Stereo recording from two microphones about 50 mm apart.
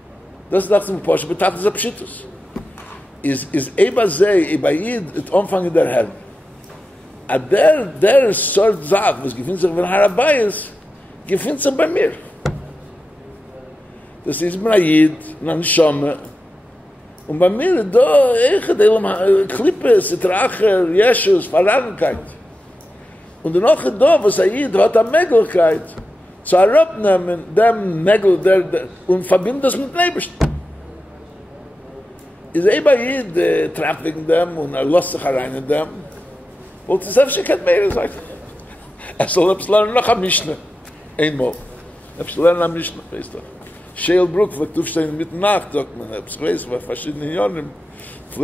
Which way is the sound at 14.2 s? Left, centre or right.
Left.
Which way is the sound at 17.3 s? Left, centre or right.
Left.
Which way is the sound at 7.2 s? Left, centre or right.
Left.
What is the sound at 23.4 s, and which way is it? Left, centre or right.
Speech, left.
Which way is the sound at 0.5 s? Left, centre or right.
Left.